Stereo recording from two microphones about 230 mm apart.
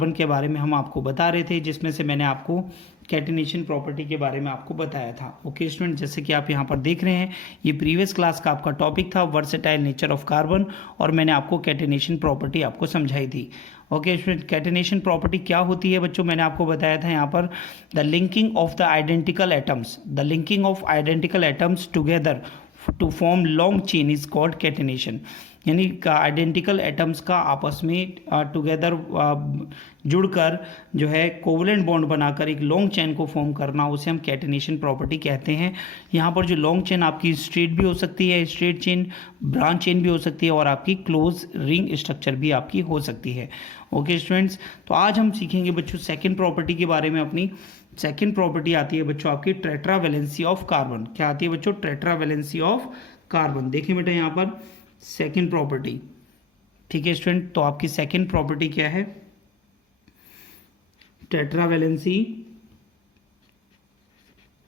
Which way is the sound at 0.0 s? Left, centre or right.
Left.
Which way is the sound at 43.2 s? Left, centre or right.
Left.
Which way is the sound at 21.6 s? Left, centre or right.
Left.